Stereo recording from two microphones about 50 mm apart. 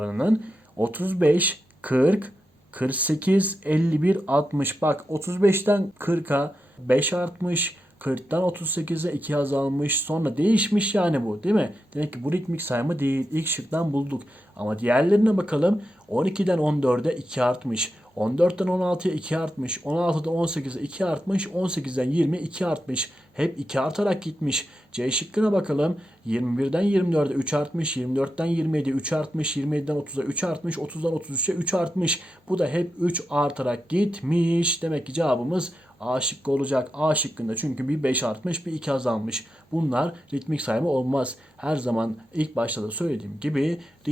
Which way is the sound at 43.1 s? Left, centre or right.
Centre.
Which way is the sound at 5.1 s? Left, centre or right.
Right.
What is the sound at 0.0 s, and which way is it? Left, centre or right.
Speech, right.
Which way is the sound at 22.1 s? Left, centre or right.
Right.